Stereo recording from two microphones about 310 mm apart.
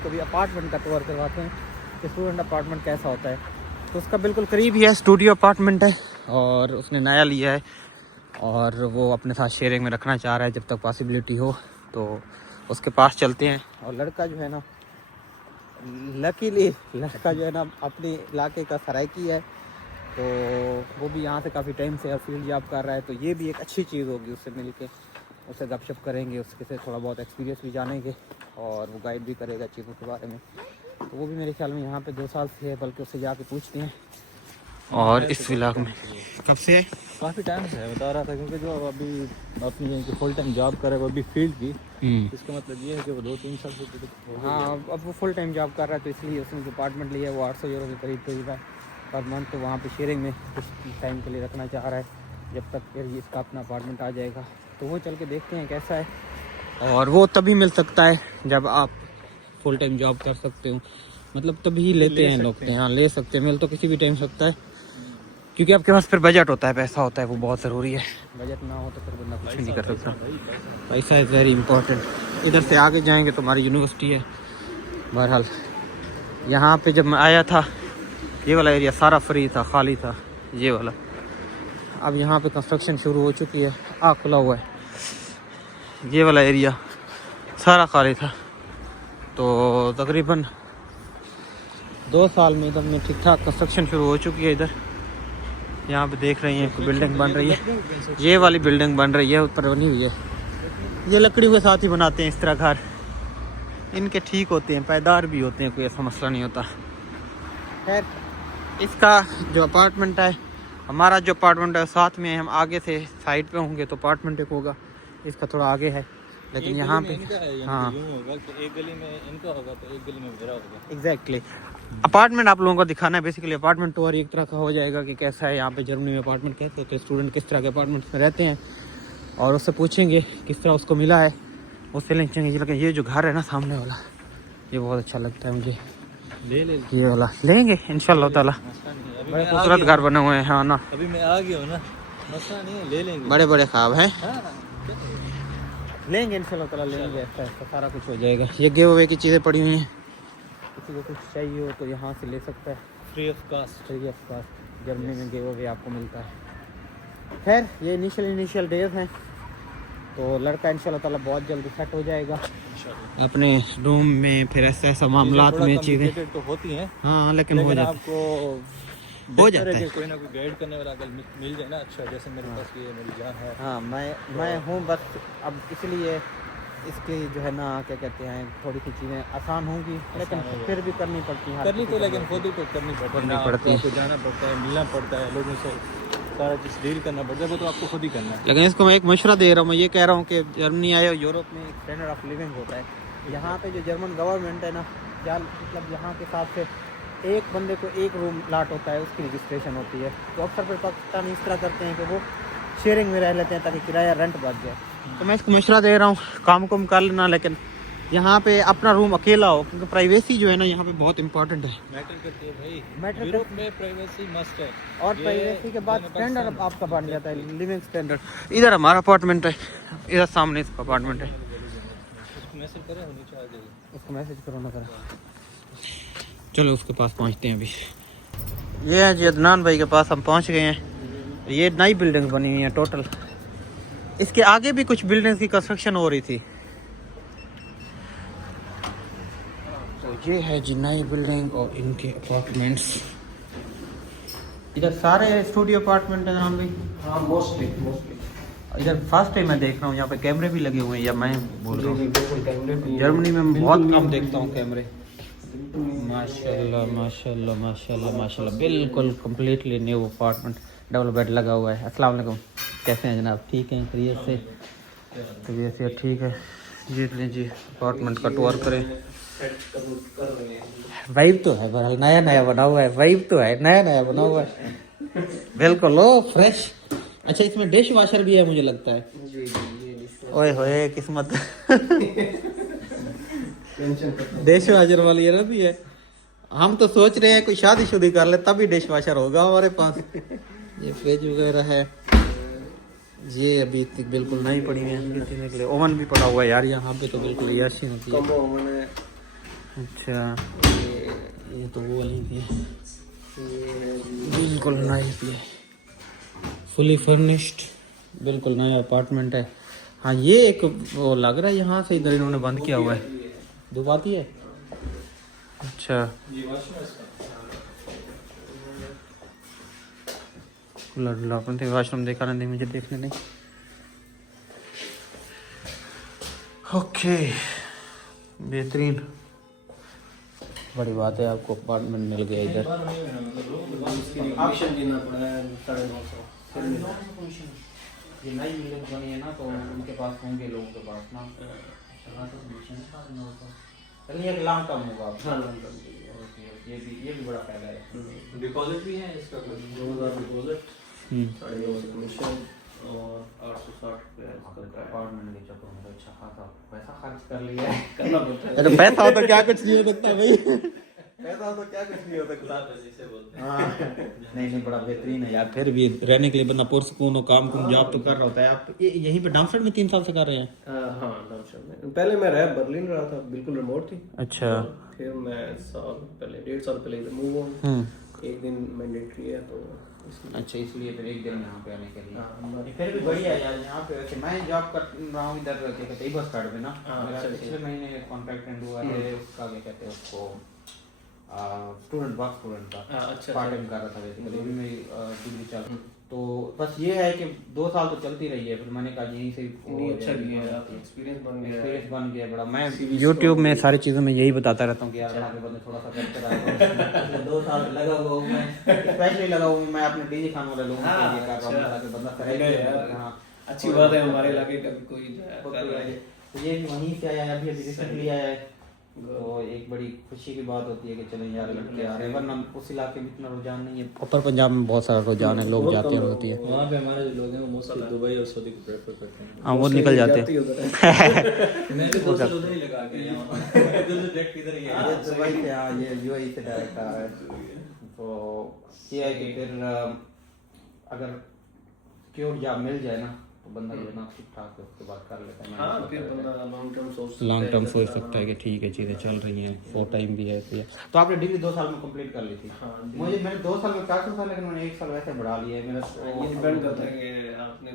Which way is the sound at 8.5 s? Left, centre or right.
Centre.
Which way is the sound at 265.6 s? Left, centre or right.
Centre.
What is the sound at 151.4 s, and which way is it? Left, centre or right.
Speech, centre.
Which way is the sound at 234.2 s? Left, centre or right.
Centre.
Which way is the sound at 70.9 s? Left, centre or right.
Centre.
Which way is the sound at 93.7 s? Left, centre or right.
Centre.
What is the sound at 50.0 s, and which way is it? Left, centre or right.
Speech, left.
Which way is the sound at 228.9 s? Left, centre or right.
Centre.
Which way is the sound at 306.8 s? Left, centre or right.
Centre.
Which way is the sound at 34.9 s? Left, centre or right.
Centre.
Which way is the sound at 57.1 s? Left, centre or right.
Centre.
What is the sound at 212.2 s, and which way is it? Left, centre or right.
Speech, left.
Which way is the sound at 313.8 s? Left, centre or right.
Centre.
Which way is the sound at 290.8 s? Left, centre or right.
Centre.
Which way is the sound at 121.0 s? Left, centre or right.
Centre.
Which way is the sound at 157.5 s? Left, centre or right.
Centre.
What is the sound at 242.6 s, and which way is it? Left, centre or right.
Speech, centre.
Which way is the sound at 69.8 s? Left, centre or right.
Centre.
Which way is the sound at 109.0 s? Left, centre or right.
Centre.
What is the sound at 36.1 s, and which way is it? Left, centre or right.
A man's voice, right.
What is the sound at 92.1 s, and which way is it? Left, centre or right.
Speech, centre.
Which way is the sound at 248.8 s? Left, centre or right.
Centre.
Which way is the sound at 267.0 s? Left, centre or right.
Centre.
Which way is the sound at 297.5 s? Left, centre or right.
Centre.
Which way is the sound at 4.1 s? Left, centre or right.
Left.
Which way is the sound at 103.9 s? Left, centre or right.
Centre.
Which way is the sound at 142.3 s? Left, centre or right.
Centre.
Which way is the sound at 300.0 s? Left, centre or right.
Centre.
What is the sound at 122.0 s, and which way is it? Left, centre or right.
A man's voice, centre.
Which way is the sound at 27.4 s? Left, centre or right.
Centre.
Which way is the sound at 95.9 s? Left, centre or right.
Centre.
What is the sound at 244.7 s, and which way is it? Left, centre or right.
A man's voice, centre.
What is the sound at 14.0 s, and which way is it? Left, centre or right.
Speech, centre.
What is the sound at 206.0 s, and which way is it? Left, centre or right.
A man's voice, centre.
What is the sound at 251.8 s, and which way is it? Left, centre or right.
A man's voice, centre.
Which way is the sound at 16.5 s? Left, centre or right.
Centre.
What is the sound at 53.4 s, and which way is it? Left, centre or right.
Speech, left.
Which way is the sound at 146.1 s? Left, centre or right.
Centre.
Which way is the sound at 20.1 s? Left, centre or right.
Left.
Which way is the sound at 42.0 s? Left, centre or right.
Centre.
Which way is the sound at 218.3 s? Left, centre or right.
Centre.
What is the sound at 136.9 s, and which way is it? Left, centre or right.
Speech, centre.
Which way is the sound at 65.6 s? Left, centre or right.
Centre.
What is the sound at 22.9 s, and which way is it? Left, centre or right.
Speech, centre.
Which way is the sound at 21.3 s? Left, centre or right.
Centre.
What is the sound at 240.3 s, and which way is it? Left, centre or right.
A man's voice, centre.